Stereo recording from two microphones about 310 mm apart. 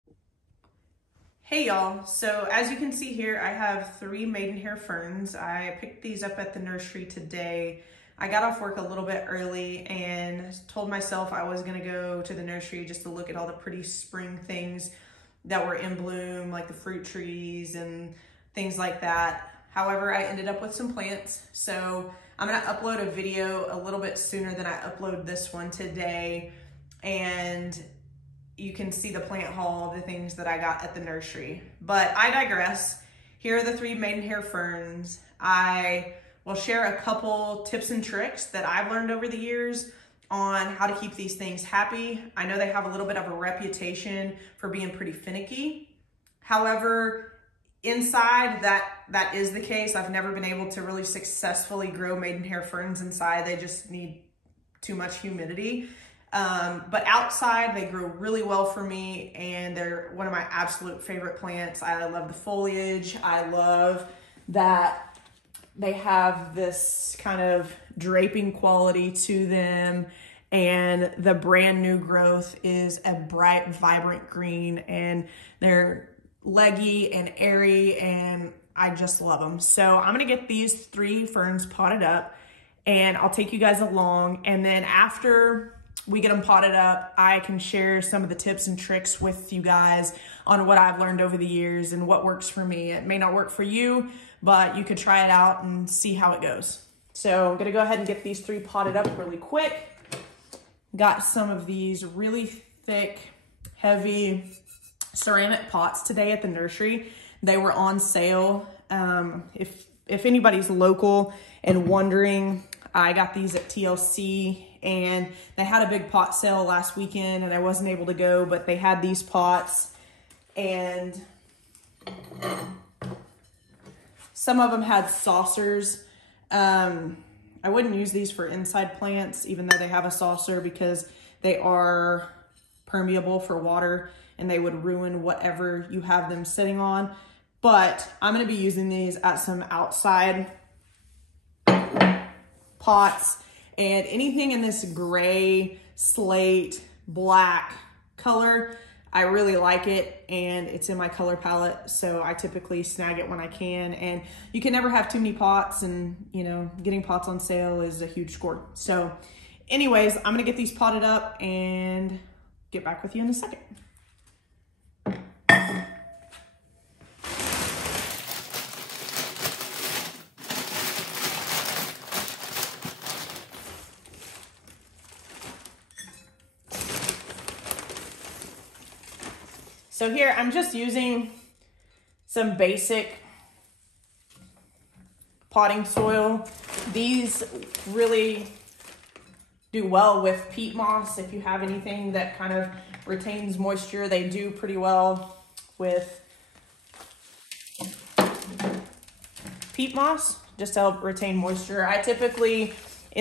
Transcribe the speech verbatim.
Hey y'all, so as you can see here, I have three maidenhair ferns. I picked these up at the nursery today. I got off work a little bit early and told myself I was gonna go to the nursery just to look at all the pretty spring things that were in bloom, like the fruit trees and things like that. However, I ended up with some plants, so I'm gonna upload a video a little bit sooner than I upload this one today, and you can see the plant haul of the things that I got at the nursery. But I digress. Here are the three maidenhair ferns. I will share a couple tips and tricks that I've learned over the years on how to keep these things happy. I know they have a little bit of a reputation for being pretty finicky. However, inside that, that is the case. I've never been able to really successfully grow maidenhair ferns inside. They just need too much humidity. Um, but outside they grow really well for me, and they're one of my absolute favorite plants. I love the foliage. I love that they have this kind of draping quality to them, and the brand new growth is a bright, vibrant green, and they're leggy and airy, and I just love them. So I'm gonna get these three ferns potted up, and I'll take you guys along, and then after we get them potted up, I can share some of the tips and tricks with you guys on what I've learned over the years and what works for me. It may not work for you, but you could try it out and see how it goes. So I'm gonna go ahead and get these three potted up really quick. Got some of these really thick, heavy ceramic pots today at the nursery. They were on sale. Um, if, if anybody's local and wondering, I got these at T L C, and they had a big pot sale last weekend and I wasn't able to go, but they had these pots, and some of them had saucers. Um, I wouldn't use these for inside plants, even though they have a saucer, because they are permeable for water and they would ruin whatever you have them sitting on. But I'm gonna be using these at some outside pots, and anything in this gray, slate, black color, I really like it, and it's in my color palette, so I typically snag it when I can. And you can never have too many pots, and you know, getting pots on sale is a huge score. So anyways, I'm gonna get these potted up and get back with you in a second. So here, I'm just using some basic potting soil. These really do well with peat moss. If you have anything that kind of retains moisture, they do pretty well with peat moss, just to help retain moisture. I typically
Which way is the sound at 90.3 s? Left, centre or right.
Left.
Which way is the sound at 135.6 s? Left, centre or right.
Centre.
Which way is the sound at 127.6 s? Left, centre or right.
Centre.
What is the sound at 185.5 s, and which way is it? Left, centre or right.
A woman's voice, centre.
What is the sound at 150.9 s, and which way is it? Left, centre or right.
A woman's voice, centre.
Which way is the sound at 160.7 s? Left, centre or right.
Centre.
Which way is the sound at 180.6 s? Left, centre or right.
Centre.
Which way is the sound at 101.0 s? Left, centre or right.
Centre.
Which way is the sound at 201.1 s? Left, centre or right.
Centre.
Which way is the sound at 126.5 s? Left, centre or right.
Centre.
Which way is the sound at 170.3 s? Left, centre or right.
Centre.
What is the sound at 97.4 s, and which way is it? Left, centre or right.
Speech, centre.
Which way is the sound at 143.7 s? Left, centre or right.
Centre.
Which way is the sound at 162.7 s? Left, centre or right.
Centre.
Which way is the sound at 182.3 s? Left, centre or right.
Centre.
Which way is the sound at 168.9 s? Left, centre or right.
Centre.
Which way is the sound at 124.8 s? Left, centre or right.
Centre.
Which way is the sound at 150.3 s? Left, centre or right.
Left.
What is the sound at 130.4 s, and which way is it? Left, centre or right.
Speech, centre.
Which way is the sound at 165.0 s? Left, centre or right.
Centre.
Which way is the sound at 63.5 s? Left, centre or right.
Left.